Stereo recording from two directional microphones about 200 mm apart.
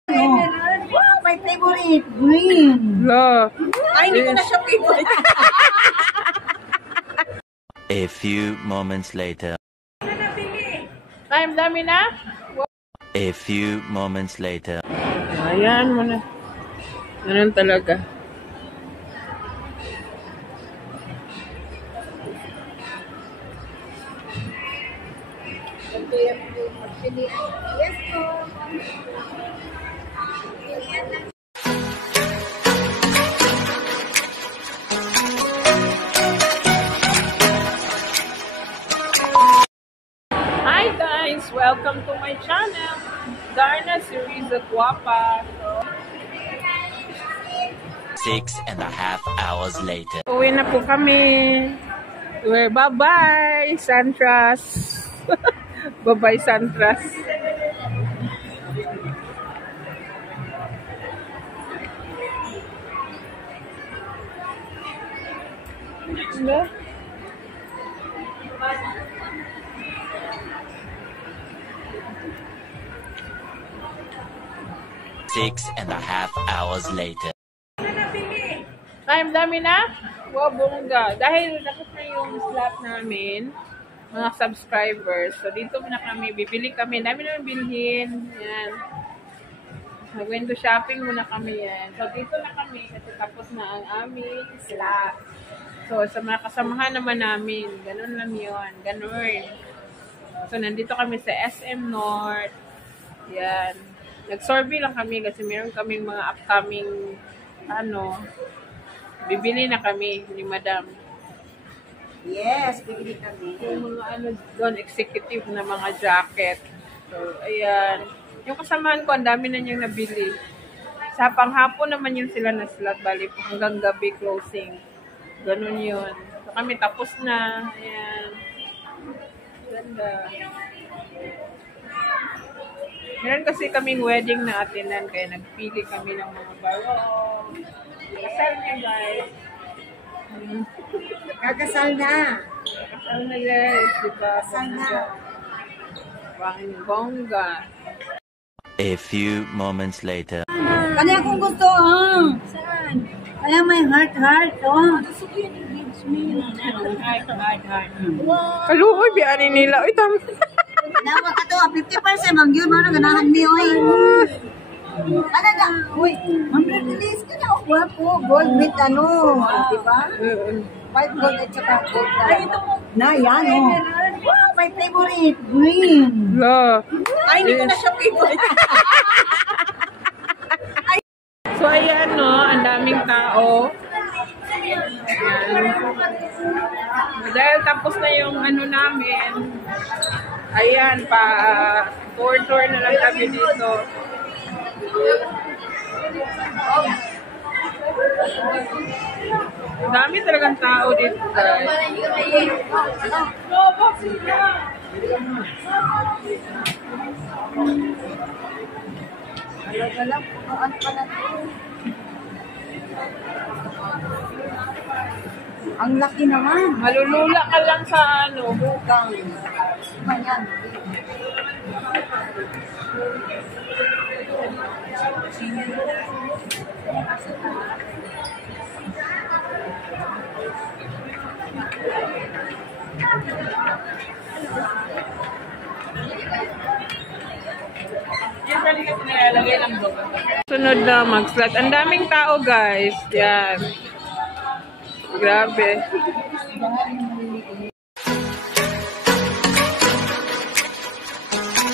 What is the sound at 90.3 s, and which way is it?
Speech, centre (ahead or behind).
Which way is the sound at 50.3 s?
15° right (ahead or behind).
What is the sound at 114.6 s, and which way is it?
A woman's voice, centre (ahead or behind).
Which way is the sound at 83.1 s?
10° right (ahead or behind).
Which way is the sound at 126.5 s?
5° right (ahead or behind).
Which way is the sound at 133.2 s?
5° left (ahead or behind).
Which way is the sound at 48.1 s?
Centre (ahead or behind).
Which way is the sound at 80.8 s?
5° right (ahead or behind).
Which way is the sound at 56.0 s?
10° right (ahead or behind).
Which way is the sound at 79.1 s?
Centre (ahead or behind).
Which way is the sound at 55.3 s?
20° right (ahead or behind).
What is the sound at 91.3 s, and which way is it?
Speech, 15° left (ahead or behind).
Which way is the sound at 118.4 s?
Centre (ahead or behind).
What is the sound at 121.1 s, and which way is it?
A woman's voice, centre (ahead or behind).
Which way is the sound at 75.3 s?
Centre (ahead or behind).